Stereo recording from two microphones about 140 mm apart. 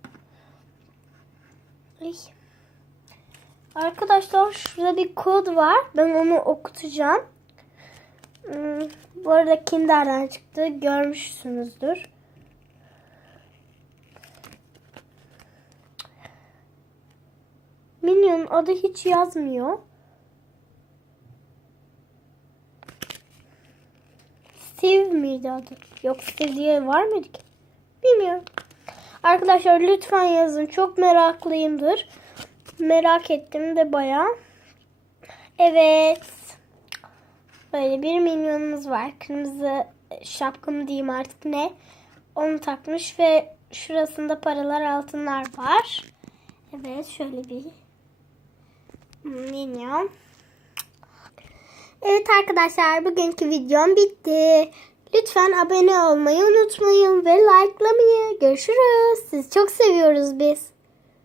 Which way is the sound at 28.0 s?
5° right (ahead or behind).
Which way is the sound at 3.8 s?
15° right (ahead or behind).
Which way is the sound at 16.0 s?
10° right (ahead or behind).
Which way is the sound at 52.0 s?
15° right (ahead or behind).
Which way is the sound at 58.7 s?
15° right (ahead or behind).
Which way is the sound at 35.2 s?
5° right (ahead or behind).